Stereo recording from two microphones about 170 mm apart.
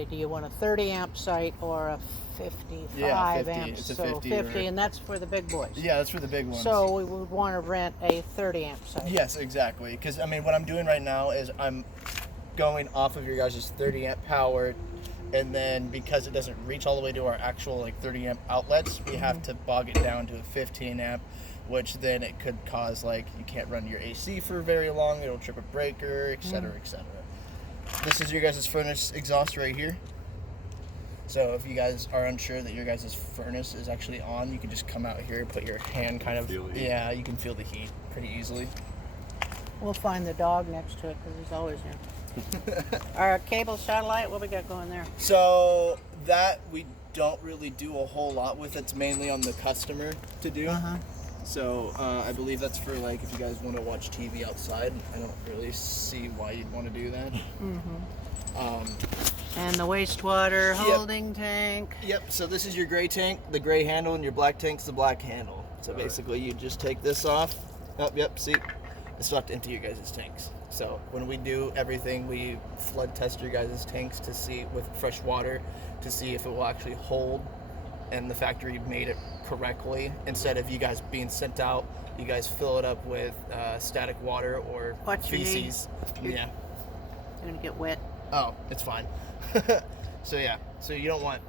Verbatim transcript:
Do you want a thirty amp site or a fifty-five yeah, fifty. amp? It's a so fifty, fifty, and that's for the big boys. Yeah, that's for the big ones. So we would want to rent a thirty amp site. Yes, exactly. Because I mean, what I'm doing right now is I'm going off of your guys' thirty amp power, and then because it doesn't reach all the way to our actual like thirty amp outlets, we have to bog it down to a fifteen amp, which then it could cause like you can't run your A C for very long. It'll trip a breaker, et cetera, mm. et cetera. This is your guys' furnace exhaust right here. So if you guys are unsure that your guys' furnace is actually on, you can just come out here, put your hand kind of, yeah, you can feel the heat pretty easily. We'll find the dog next to it because he's always here. Our cable satellite, what we got going there? So that we don't really do a whole lot with. It's mainly on the customer to do. Uh-huh. So uh, I believe that's for like if you guys want to watch T V outside. I don't really see why you'd want to do that. Mm-hmm. Um, and the wastewater holding yep. tank. Yep. So this is your gray tank, the gray handle, and your black tank's the black handle. So basically, you just take this off. Oh, yep. See, I still have to empty your guys' tanks. So when we do everything, we flood test your guys' tanks to see with fresh water to see if it will actually hold. And the factory made it correctly. Instead of you guys being sent out, you guys fill it up with uh, static water or Watch feces. You're, yeah. You're gonna get wet. Oh, it's fine. So yeah, so you don't want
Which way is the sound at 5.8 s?
55° right (ahead or behind).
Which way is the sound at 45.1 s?
55° right (ahead or behind).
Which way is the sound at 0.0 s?
30° left (ahead or behind).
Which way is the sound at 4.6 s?
35° left (ahead or behind).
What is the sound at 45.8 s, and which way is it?
Speech, 50° right (ahead or behind).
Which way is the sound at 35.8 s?
40° right (ahead or behind).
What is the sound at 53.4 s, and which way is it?
Speech, 60° right (ahead or behind).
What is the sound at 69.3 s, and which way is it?
Speech, 50° right (ahead or behind).